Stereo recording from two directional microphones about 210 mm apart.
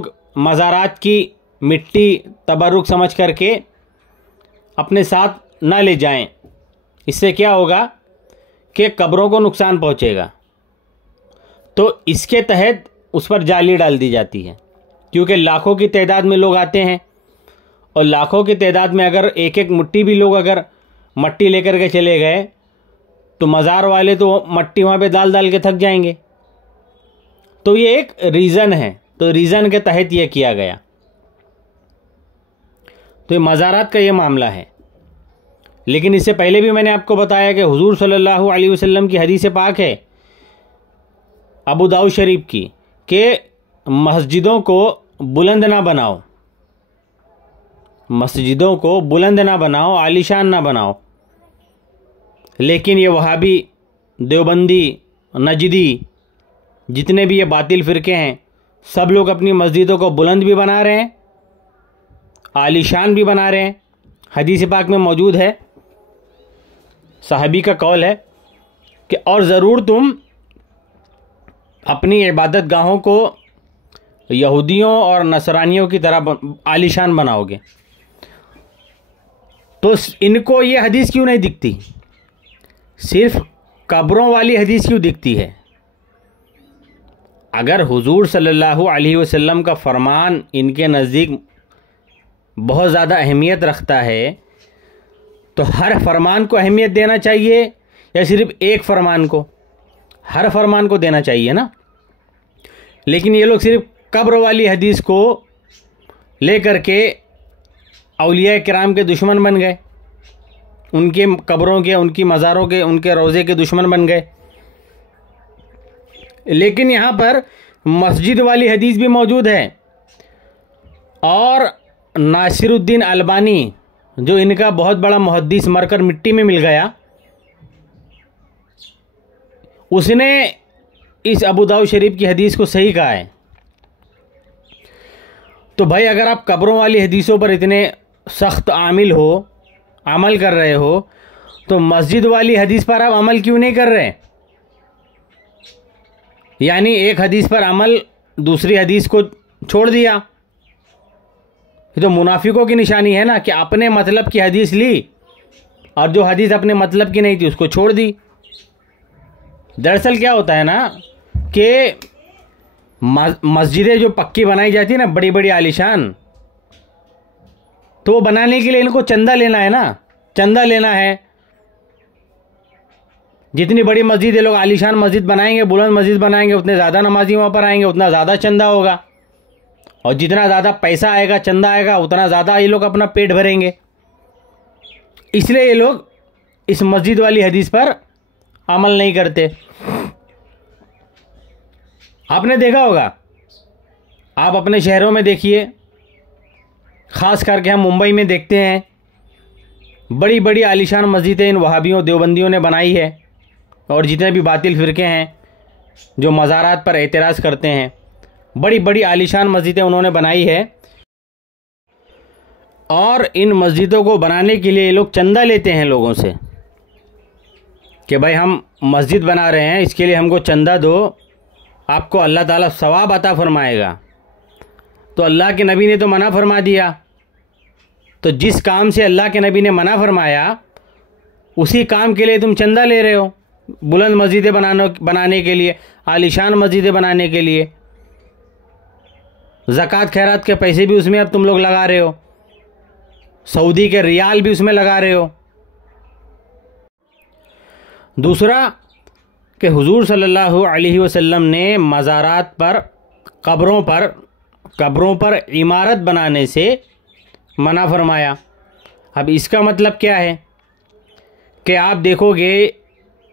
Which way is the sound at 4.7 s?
35° left (ahead or behind).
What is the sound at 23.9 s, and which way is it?
Speech, 35° left (ahead or behind).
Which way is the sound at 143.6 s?
40° left (ahead or behind).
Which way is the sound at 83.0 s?
40° left (ahead or behind).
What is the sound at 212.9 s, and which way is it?
Speech, 40° left (ahead or behind).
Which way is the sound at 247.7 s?
40° left (ahead or behind).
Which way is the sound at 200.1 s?
35° left (ahead or behind).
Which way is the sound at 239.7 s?
40° left (ahead or behind).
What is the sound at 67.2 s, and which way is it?
Speech, 30° left (ahead or behind).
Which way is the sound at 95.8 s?
45° left (ahead or behind).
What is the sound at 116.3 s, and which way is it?
Speech, 45° left (ahead or behind).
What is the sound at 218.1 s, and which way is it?
Speech, 45° left (ahead or behind).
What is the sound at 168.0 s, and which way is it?
A man's voice, 40° left (ahead or behind).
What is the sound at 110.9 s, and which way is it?
Speech, 40° left (ahead or behind).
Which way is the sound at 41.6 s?
35° left (ahead or behind).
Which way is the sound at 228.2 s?
40° left (ahead or behind).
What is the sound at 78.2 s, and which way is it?
Whispering, 40° left (ahead or behind).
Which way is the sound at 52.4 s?
40° left (ahead or behind).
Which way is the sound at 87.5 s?
40° left (ahead or behind).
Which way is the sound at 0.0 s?
35° left (ahead or behind).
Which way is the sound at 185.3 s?
40° left (ahead or behind).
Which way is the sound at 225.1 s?
45° left (ahead or behind).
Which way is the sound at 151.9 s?
40° left (ahead or behind).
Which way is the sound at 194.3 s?
40° left (ahead or behind).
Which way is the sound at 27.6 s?
30° left (ahead or behind).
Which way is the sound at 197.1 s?
40° left (ahead or behind).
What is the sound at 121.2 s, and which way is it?
Speech, 40° left (ahead or behind).